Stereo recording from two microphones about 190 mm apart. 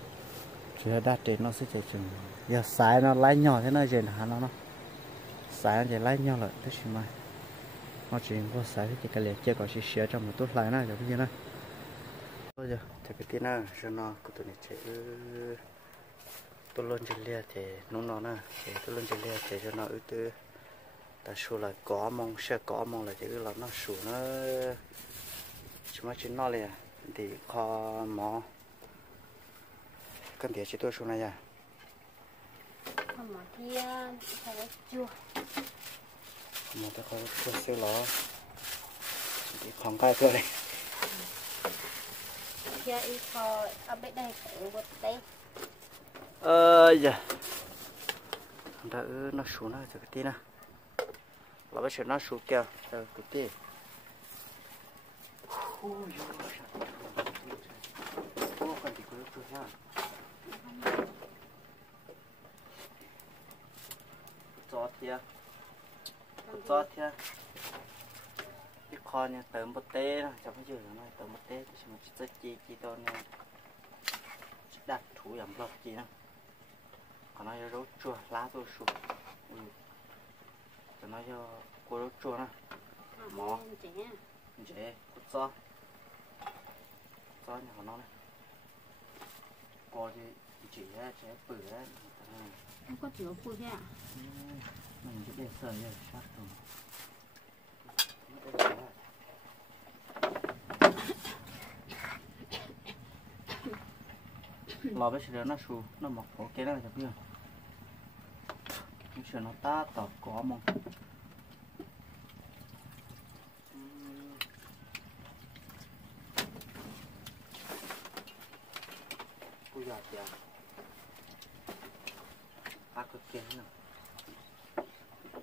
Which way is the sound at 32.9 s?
5° left (ahead or behind).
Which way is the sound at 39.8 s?
40° left (ahead or behind).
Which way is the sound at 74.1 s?
5° right (ahead or behind).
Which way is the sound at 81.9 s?
10° right (ahead or behind).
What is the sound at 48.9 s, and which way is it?
Speech, 5° right (ahead or behind).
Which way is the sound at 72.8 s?
5° right (ahead or behind).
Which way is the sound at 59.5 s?
5° right (ahead or behind).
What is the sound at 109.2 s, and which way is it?
Speech, 10° right (ahead or behind).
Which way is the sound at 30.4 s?
Centre (ahead or behind).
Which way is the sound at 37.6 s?
35° left (ahead or behind).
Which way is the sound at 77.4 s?
10° right (ahead or behind).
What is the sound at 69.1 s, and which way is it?
Speech, 10° right (ahead or behind).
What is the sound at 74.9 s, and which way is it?
Speech, 5° right (ahead or behind).